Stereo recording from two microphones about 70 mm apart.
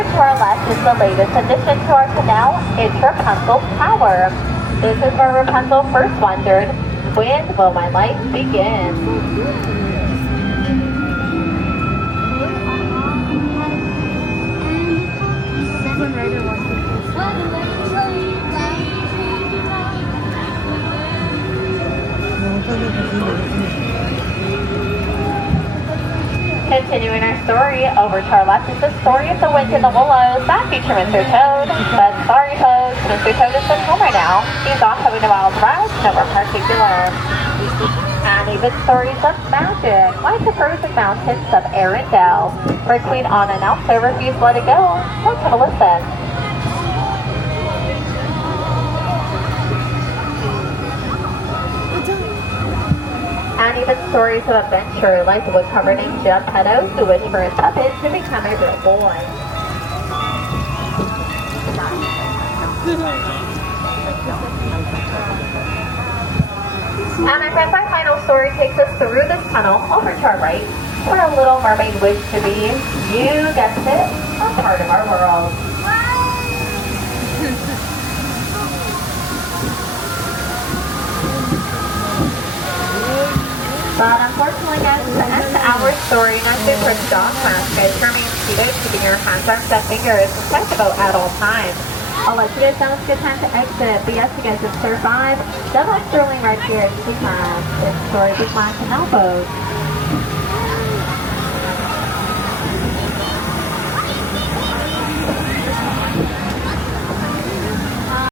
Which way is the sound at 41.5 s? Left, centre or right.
Centre.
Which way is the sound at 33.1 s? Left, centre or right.
Centre.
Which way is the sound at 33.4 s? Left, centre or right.
Centre.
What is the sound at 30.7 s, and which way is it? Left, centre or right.
A woman's voice, centre.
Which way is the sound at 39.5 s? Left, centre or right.
Right.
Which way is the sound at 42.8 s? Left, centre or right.
Centre.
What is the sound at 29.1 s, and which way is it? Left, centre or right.
A woman's voice, centre.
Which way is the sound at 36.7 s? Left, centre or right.
Left.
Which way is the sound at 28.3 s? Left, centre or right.
Centre.